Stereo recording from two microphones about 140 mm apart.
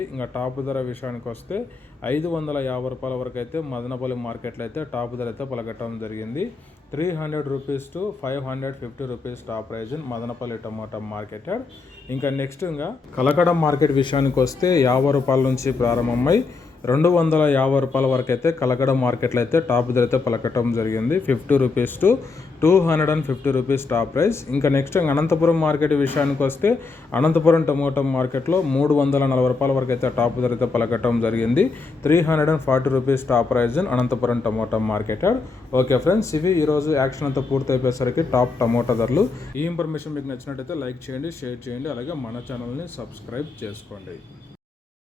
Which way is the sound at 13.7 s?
30° left (ahead or behind).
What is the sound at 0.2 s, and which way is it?
A man's voice, 15° left (ahead or behind).